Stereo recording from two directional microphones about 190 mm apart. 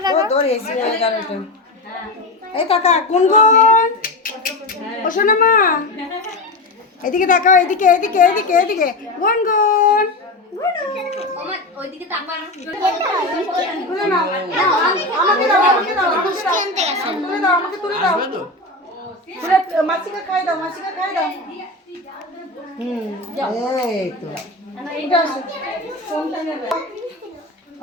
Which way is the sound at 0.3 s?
35° left (ahead or behind).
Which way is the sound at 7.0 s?
45° left (ahead or behind).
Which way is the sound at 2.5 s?
30° left (ahead or behind).